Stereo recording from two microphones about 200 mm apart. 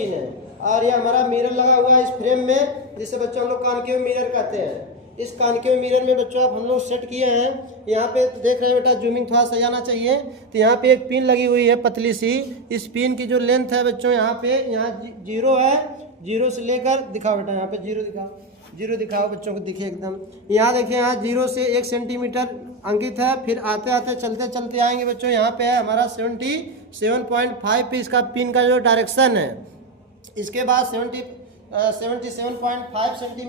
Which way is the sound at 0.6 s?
40° right (ahead or behind).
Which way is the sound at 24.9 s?
50° right (ahead or behind).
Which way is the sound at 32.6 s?
40° right (ahead or behind).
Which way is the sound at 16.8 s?
35° right (ahead or behind).